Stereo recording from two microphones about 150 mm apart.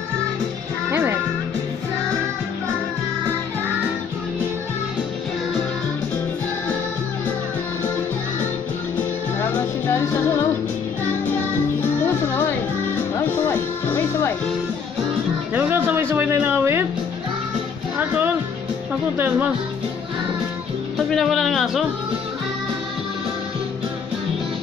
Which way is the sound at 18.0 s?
10° right (ahead or behind).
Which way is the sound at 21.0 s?
Centre (ahead or behind).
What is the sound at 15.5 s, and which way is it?
Music, 10° right (ahead or behind).